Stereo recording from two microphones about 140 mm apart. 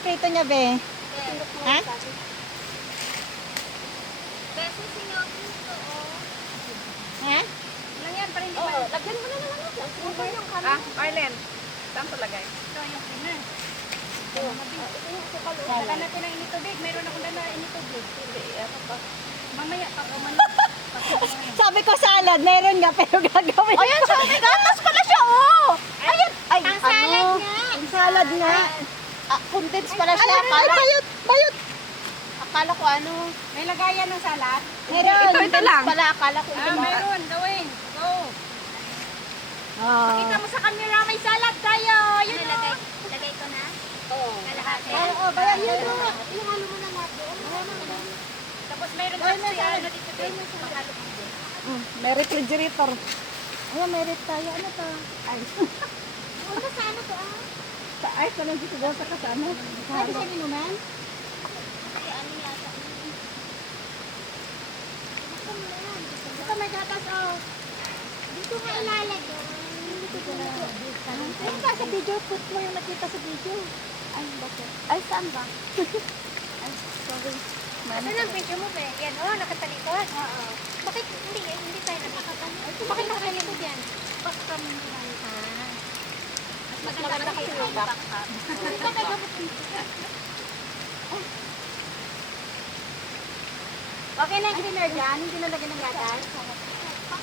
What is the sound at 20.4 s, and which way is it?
Goose, 40° right (ahead or behind).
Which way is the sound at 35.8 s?
Centre (ahead or behind).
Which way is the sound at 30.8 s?
30° right (ahead or behind).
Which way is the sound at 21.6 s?
45° right (ahead or behind).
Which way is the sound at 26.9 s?
5° right (ahead or behind).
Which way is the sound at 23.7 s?
5° left (ahead or behind).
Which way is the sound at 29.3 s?
Centre (ahead or behind).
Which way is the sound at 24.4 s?
5° left (ahead or behind).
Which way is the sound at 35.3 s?
5° right (ahead or behind).